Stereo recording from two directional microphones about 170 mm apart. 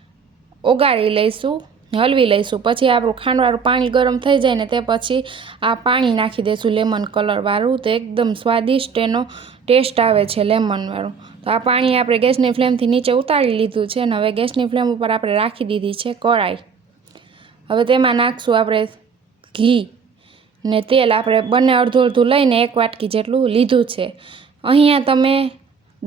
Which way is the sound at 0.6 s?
30° right (ahead or behind).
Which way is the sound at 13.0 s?
35° right (ahead or behind).